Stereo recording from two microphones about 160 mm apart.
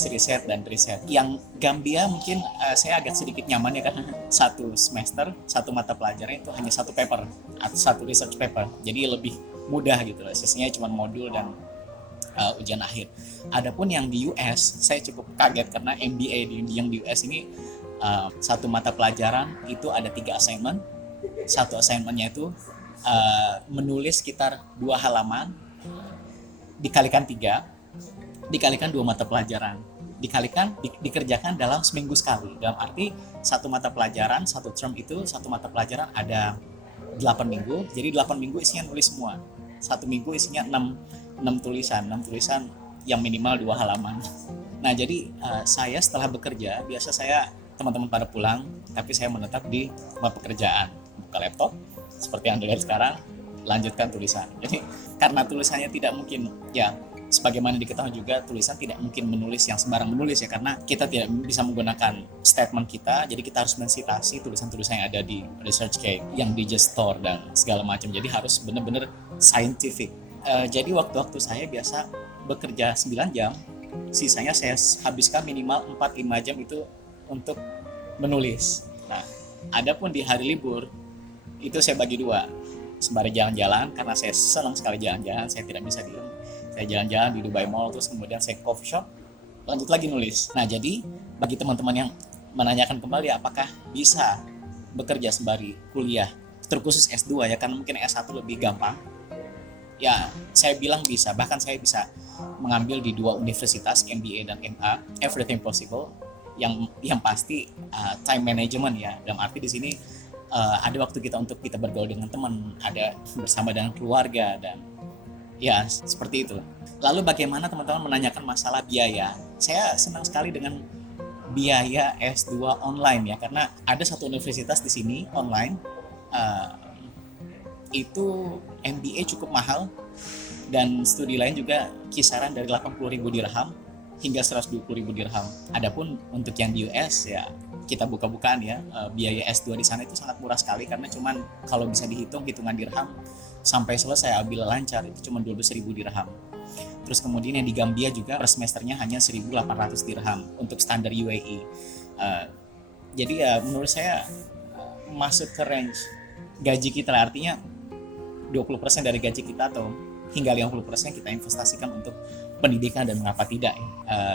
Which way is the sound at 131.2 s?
45° right (ahead or behind).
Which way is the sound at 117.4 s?
45° right (ahead or behind).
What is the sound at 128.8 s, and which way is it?
Speech, 45° right (ahead or behind).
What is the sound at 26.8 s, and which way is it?
Speech, 45° right (ahead or behind).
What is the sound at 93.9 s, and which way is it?
Speech, 45° right (ahead or behind).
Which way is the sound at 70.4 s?
45° right (ahead or behind).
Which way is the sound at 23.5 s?
40° right (ahead or behind).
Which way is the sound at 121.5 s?
45° right (ahead or behind).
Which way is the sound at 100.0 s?
45° right (ahead or behind).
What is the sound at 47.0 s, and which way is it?
Speech, 45° right (ahead or behind).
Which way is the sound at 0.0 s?
40° right (ahead or behind).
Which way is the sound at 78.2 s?
40° right (ahead or behind).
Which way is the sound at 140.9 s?
45° right (ahead or behind).